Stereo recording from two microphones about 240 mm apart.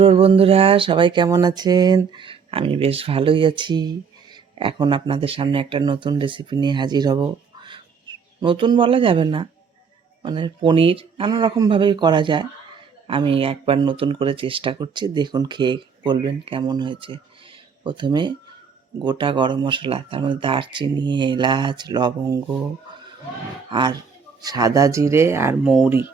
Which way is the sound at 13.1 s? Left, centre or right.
Right.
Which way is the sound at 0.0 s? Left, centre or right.
Right.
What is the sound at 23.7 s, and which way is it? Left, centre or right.
Speech, centre.